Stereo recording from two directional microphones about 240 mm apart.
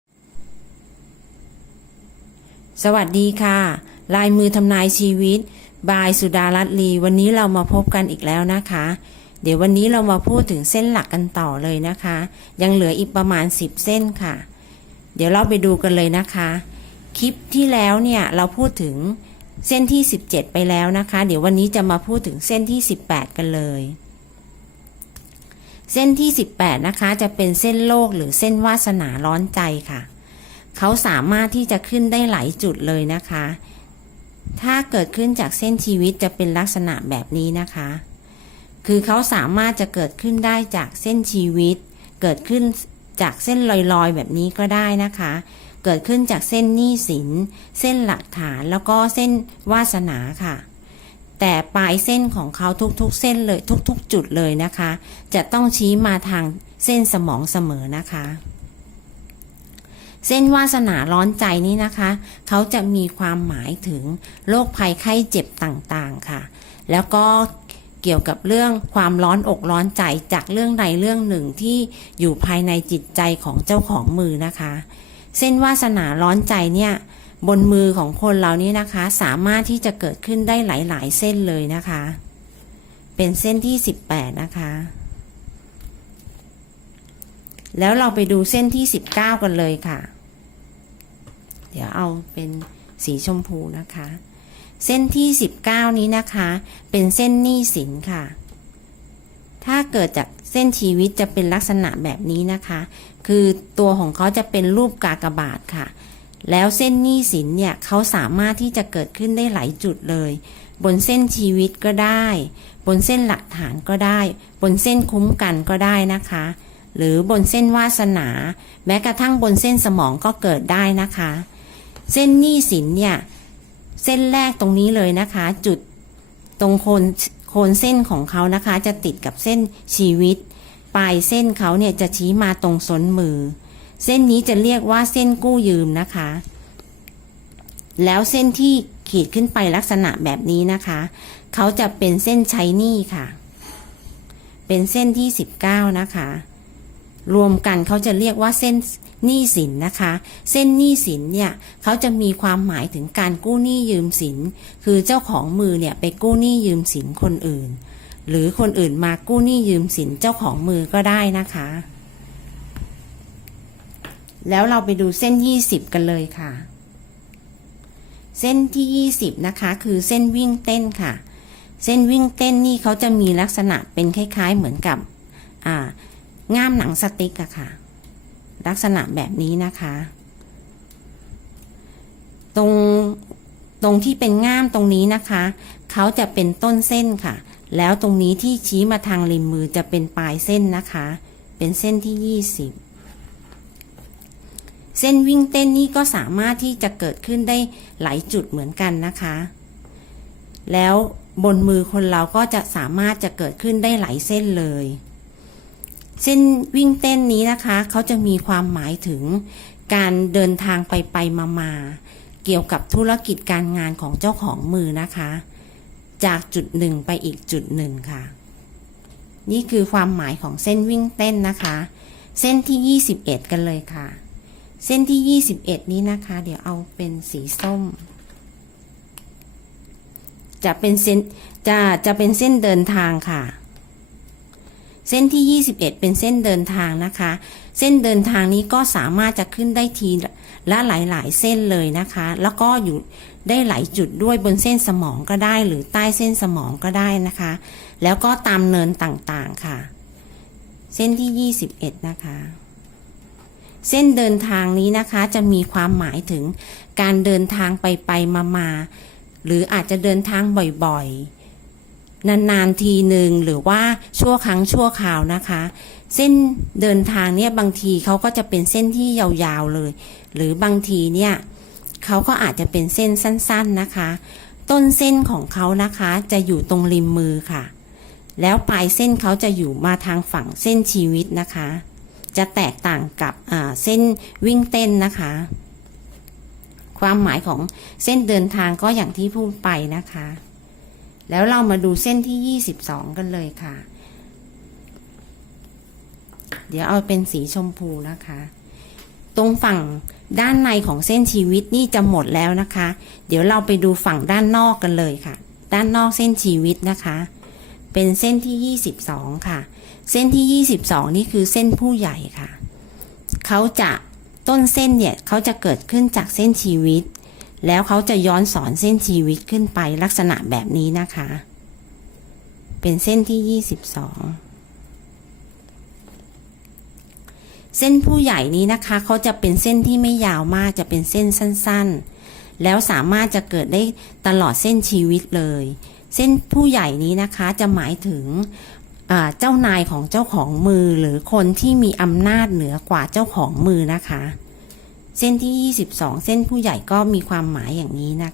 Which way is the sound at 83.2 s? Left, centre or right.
Left.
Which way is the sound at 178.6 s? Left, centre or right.
Left.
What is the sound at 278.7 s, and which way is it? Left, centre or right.
A woman's voice, left.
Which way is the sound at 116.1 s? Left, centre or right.
Left.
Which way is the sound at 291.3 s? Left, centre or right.
Left.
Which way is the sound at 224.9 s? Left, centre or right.
Left.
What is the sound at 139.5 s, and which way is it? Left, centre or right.
A woman's voice, left.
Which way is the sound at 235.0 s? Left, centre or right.
Left.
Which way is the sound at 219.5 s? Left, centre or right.
Left.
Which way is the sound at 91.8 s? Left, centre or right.
Left.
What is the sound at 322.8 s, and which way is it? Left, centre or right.
A woman's voice, left.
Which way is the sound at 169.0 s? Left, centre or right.
Left.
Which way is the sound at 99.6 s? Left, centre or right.
Left.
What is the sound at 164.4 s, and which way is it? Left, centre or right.
A woman's voice, left.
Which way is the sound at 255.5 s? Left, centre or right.
Left.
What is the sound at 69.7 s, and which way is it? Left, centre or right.
A woman's voice, left.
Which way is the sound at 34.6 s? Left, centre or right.
Left.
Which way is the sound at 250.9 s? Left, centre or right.
Left.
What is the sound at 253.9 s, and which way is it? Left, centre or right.
A woman's voice, left.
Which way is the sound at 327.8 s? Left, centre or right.
Left.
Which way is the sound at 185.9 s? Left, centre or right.
Left.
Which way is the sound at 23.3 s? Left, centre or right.
Left.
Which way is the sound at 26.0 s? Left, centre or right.
Left.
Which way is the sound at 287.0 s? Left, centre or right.
Left.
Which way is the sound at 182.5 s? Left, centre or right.
Left.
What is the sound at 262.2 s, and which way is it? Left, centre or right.
A woman's voice, left.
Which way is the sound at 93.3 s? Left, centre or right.
Left.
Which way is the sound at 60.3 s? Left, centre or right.
Left.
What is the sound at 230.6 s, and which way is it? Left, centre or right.
A woman's voice, left.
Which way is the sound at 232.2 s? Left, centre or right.
Left.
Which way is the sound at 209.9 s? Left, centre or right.
Left.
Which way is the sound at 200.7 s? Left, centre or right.
Left.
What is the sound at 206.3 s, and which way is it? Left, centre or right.
A woman's voice, left.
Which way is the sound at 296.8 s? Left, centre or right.
Left.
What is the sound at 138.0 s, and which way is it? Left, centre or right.
A woman's voice, left.